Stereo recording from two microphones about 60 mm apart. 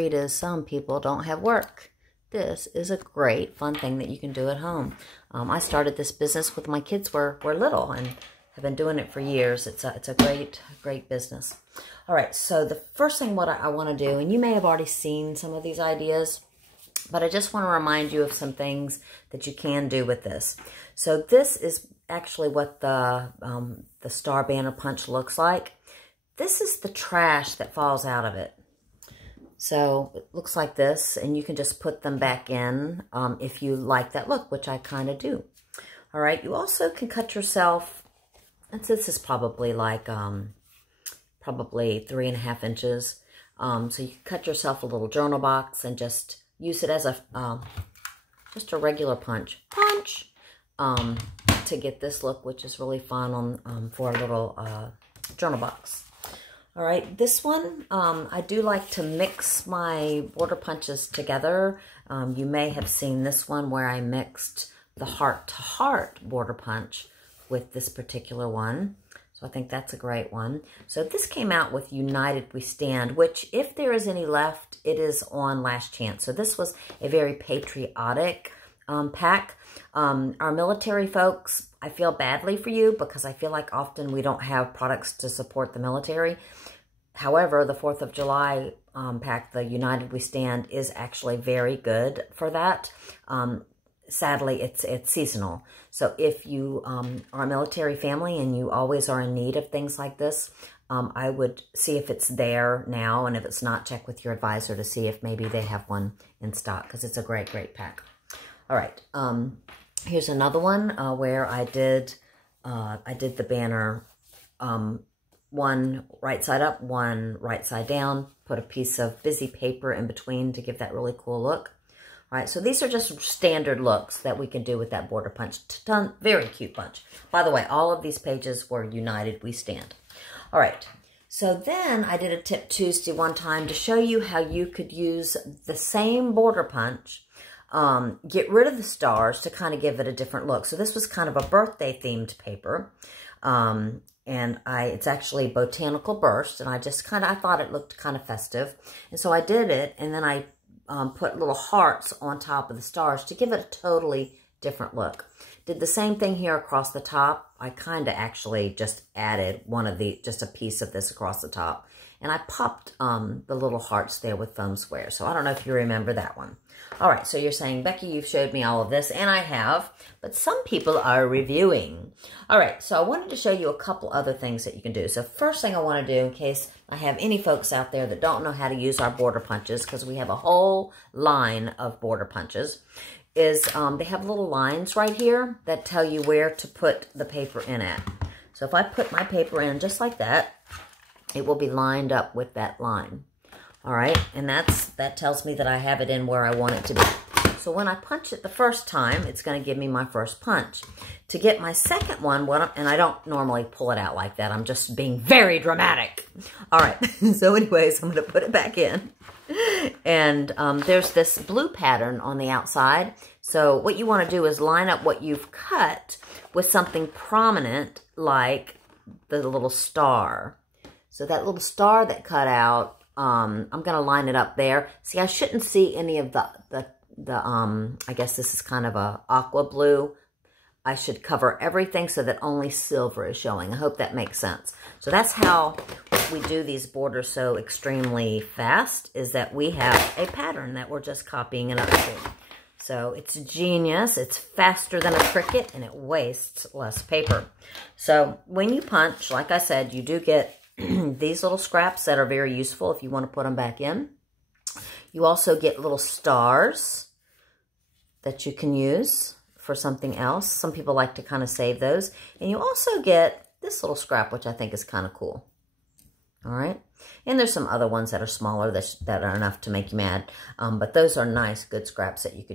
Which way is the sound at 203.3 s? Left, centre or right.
Right.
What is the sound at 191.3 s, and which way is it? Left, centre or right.
Speech, right.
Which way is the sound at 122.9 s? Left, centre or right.
Right.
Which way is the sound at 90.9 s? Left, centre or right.
Right.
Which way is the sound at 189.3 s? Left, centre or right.
Right.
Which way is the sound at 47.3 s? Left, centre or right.
Centre.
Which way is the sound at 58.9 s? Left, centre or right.
Right.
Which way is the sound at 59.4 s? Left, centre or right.
Centre.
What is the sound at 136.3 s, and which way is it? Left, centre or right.
A woman's voice, right.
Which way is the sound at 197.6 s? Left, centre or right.
Right.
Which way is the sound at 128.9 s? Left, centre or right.
Centre.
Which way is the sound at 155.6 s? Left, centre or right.
Right.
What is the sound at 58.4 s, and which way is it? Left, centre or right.
Speech, right.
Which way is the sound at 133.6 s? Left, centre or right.
Centre.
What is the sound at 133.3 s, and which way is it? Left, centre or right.
Speech, right.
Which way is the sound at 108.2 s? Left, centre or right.
Right.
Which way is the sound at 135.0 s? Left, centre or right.
Right.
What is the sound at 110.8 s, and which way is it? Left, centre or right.
Speech, right.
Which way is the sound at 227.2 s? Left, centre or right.
Right.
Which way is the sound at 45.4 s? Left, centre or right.
Right.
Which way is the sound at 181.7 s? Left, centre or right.
Right.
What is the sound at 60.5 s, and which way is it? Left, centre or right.
Speech, right.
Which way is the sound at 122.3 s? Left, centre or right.
Right.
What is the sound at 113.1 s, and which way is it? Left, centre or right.
Speech, right.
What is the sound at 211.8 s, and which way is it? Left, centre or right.
Speech, right.